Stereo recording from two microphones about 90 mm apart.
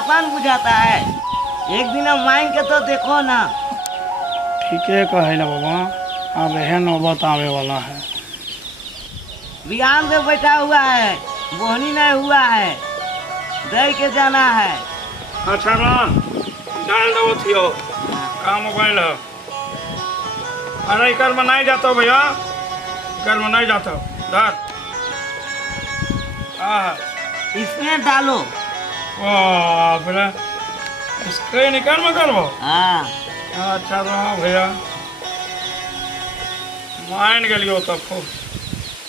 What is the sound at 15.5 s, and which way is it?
A man's voice, centre (ahead or behind).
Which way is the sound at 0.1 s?
5° left (ahead or behind).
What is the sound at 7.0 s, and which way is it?
Speech, 15° right (ahead or behind).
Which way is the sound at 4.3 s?
15° right (ahead or behind).